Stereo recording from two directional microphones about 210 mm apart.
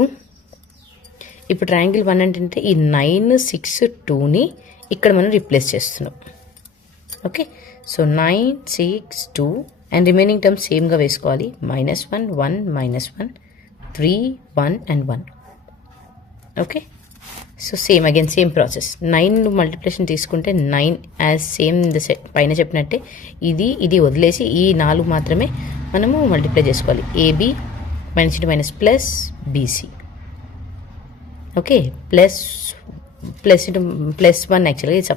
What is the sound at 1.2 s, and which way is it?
A woman's voice, 35° left (ahead or behind).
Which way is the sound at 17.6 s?
40° left (ahead or behind).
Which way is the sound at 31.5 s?
40° left (ahead or behind).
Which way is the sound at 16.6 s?
40° left (ahead or behind).